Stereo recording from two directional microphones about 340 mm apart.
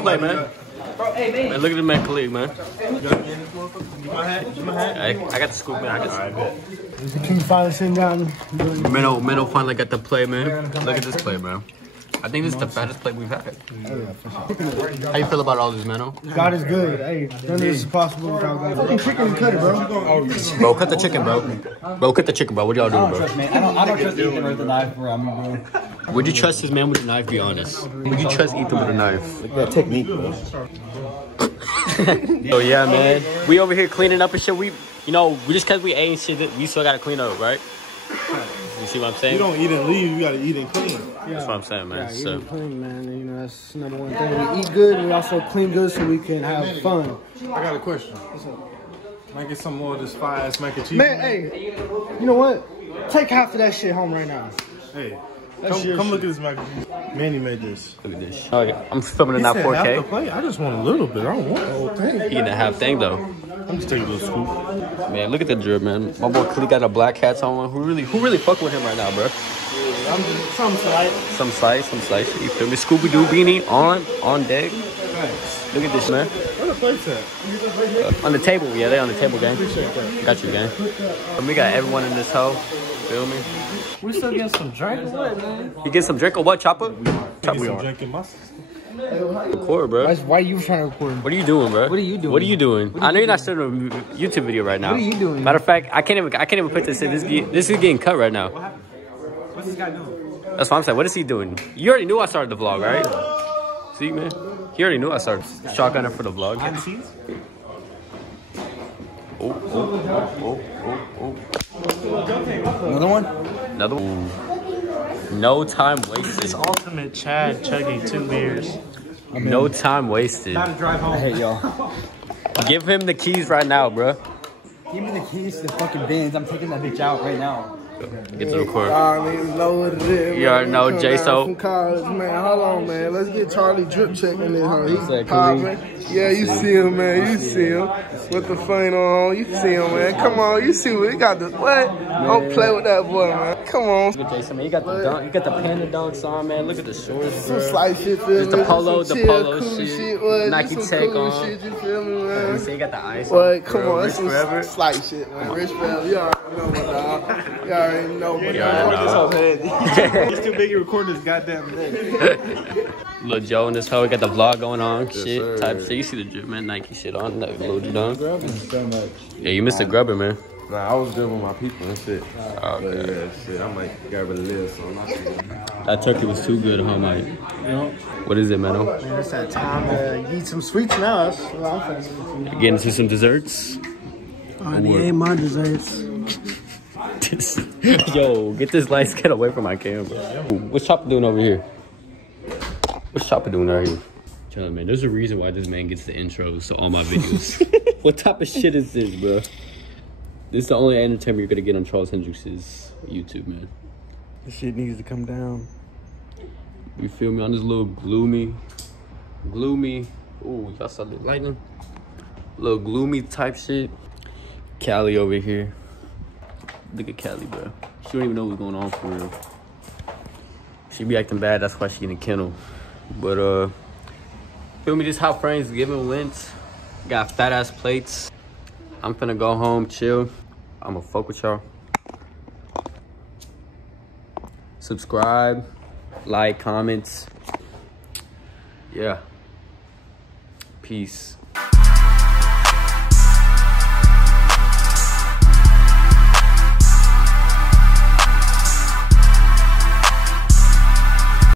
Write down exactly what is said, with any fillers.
Play, man. Bro, hey, man. Man, look at the man Khalid, man. I, I got the scoop, man. I got the scoop. Can you finally sit down? Minnow, Minnow finally got the play, man. Look at this play, bro. I think this is the fattest plate we've had. How you feel about all this, Minnow? God is good. Hey, none of this is possible without God. Fucking chicken and cut it, bro. Bro, cut the chicken, bro. Bro, cut the chicken, bro. What y'all doing, bro? I don't trust, man. I don't, I don't trust Ethan with the knife, bro. I'm gonna go. Would you trust this man with a knife, be honest? Would you trust Ethan with a knife? Like that technique, bro. So yeah, man. We over here cleaning up and shit. We, you know, just cause we ate and shit, we still gotta clean up, right? You see what I'm saying? You don't eat and leave, you gotta eat and clean. Yeah. That's what I'm saying, man. Yeah, so. Eat and clean, man. You know, that's number one thing. We eat good and we also clean good so we can have fun. I got a question. What's up? Might get some more of this fire ass mac and cheese. Man, hey, you know what? Take half of that shit home right now. Hey, that's come, come look at this mac and cheese. Manny made this. Look at this. Oh, yeah. I'm filming it now four K. Half the plate. I just want a little bit. I don't want the whole thing. Eating a half thing, though. I'm just taking a little scoop. Man, look at the drip, man. My boy Khalid got a black hat on. Who really, who really fuck with him right now, bro? Yeah, I'm just, some slice. Some slice, some slice. You feel me? Scooby-Doo beanie on, on deck. Nice. Look at this, man. Where the plates at? Uh, on the table. Yeah, they on the table, gang. Appreciate that. Got you, gang. And we got everyone in this hoe. Feel me? We still getting some drink or what, man? You get some drink or what, Chopper? Chopper, we are. Drinking my record, bro. Why are you trying to record? What are you doing, bro? What are you doing? What are you doing? Are I know you're not starting a YouTube video right now. What are you doing? Matter of fact, I can't even I can't even put this in. This this is getting cut right now. What happened? What's this guy doing? That's what I'm saying. What is he doing? You already knew I started the vlog, right? See, man? He already knew I started shotgunning for the vlog. Behind the scenes? Oh, oh, oh, oh, oh. Another one? Another one. No time wasted. It's ultimate Chad chugging two beers. I mean, no time wasted. Time to drive home. I hate y'all. Give him the keys right now, bro. Give me the keys to the fucking Benz. I'm taking that bitch out right now. Get to the record. You already know, J-So. Man, hold on, man. Let's get Charlie drip checking this, huh? He's popping. Yeah, you see him, man. You see him with the fun on. You see him, man. Come on, you see what he got the what? Don't play with that boy, man. Come on. Look at Jason, man. You got the dunk, you got the panda dunks on, man. Look at the shorts, bro. Some slight shit, feel me? The polo, the polo cool shit. shit Nike Tech cool on. Shit, you feel me, man? You see, you got the ice. What? Come on, that's some slight shit, man. Rich forever. You already know what dog. You already know what dog. It's too big to record this goddamn thing. Lil Joe in this hoe, we got the vlog going on, yes, shit, sir. Type shit. You see the drip, man, Nike shit on, that little dunk. So much. Yeah, you missed the grubber, man. Nah, I was good with my people and shit. Oh, okay. Yeah, shit, I might grab a little something. That turkey was too good, huh, Mike? Yeah. What is it, man? Man, it's that time to eat some sweets now. That's what I'm finna. Getting into some desserts? I already ate my desserts. Yo, get this light skin away from my camera. What's Chopper doing over here? What's Chopper doing right here? Tell him, man, there's a reason why this man gets the intros to all my videos. What type of shit is this, bro? This is the only entertainment you're gonna get on Charles Hendricks' YouTube, man. This shit needs to come down. You feel me? On this little gloomy, gloomy, ooh, y'all saw the lightning? Little gloomy type shit. Callie over here. Look at Callie, bro. She don't even know what's going on for real. She be acting bad, that's why she in the kennel. But, uh, feel me, just how Friendsgiving went. Got fat ass plates. I'm finna go home, chill. I'ma fuck with y'all. Subscribe, like, comments. Yeah. Peace.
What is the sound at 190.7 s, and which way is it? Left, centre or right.
A man's voice, centre.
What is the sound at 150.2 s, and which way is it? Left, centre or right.
Speech, centre.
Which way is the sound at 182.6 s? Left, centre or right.
Left.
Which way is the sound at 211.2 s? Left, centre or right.
Right.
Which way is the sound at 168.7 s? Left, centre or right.
Right.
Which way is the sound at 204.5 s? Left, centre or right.
Centre.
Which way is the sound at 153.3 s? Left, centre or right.
Centre.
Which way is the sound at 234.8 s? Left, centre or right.
Centre.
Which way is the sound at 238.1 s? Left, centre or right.
Centre.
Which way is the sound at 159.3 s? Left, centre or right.
Centre.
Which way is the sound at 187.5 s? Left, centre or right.
Left.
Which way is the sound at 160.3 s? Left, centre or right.
Left.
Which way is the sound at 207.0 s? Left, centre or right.
Centre.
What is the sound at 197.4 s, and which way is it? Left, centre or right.
Speech, right.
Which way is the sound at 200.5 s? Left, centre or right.
Centre.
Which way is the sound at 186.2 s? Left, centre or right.
Left.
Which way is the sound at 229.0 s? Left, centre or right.
Centre.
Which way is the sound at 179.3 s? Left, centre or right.
Centre.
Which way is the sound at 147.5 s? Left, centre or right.
Centre.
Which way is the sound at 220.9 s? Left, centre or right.
Centre.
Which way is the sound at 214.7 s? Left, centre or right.
Centre.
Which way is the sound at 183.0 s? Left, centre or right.
Left.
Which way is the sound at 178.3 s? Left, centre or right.
Centre.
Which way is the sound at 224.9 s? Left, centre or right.
Centre.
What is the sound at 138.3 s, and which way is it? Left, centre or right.
Speech, centre.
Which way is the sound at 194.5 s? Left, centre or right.
Centre.